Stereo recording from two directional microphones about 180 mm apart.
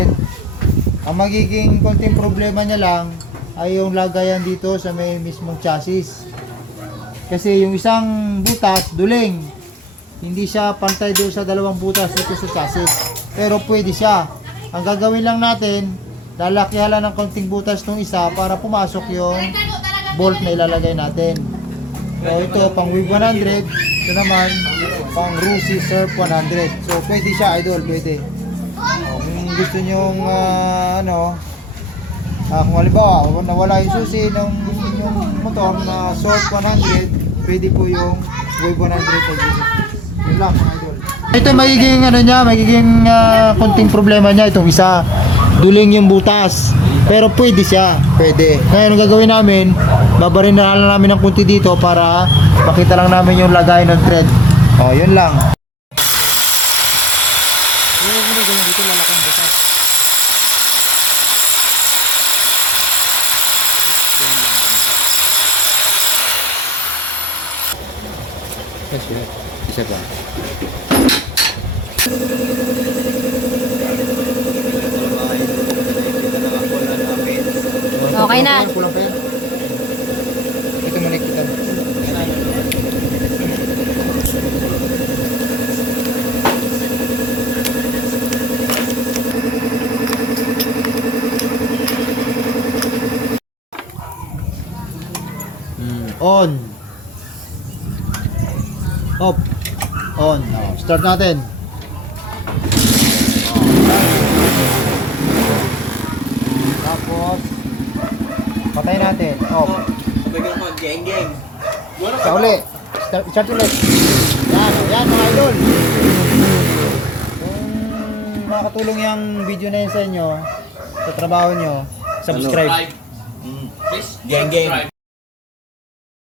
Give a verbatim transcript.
Ang magiging konting problema niya lang ay yung lagayan dito sa may mismong chassis. Kasi yung isang butas, duling. Hindi siya pantay doon sa dalawang butas dito sa chassis. Pero pwede siya. Ang gagawin lang natin, lalakihan lang ng konting butas nung isa para pumasok yung bolt na ilalagay natin. So ito pang W I V one hundred, ito naman pang Rusi Surf one hundred. So pwede siya, idol, pwede. Kung gusto nyong uh, ano, uh, kung halimbawa nawala yung susi ng inyong motor na Surf one hundred, pwede po yung W I V one hundred. Yun lang mga idol. Ito magiging ano niya, magiging uh, konting problema niya itong isa. Duling yung butas. Pero pwede siya, pwede. Ngayon ang gagawin namin, babarin na lang namin ng kunti dito para makita lang namin yung lagay ng thread. O, yun lang. Yung muna ganyan dito, lalakang butas. Kasi, isa pa. Okay na. Kulang pa yan. Ito malikpitan. Hmm. On. Off. On. Oh, start natin. Tapos patay natin. Off. Sabagay mo, geng geng. Sa uli. Start, start ulit. Yan, yan mga idol. Kung makakatulong yung video na yun sa inyo, sa trabaho nyo, subscribe. Please, geng geng.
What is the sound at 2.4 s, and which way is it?
Speech, 35° left (ahead or behind).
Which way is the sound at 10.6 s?
15° left (ahead or behind).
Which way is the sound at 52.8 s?
15° left (ahead or behind).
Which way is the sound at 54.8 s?
45° left (ahead or behind).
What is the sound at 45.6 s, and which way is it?
Speech, 35° left (ahead or behind).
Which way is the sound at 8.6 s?
5° left (ahead or behind).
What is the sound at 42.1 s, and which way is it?
Speech, 10° left (ahead or behind).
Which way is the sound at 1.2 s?
45° left (ahead or behind).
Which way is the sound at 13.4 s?
25° left (ahead or behind).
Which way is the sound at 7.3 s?
10° left (ahead or behind).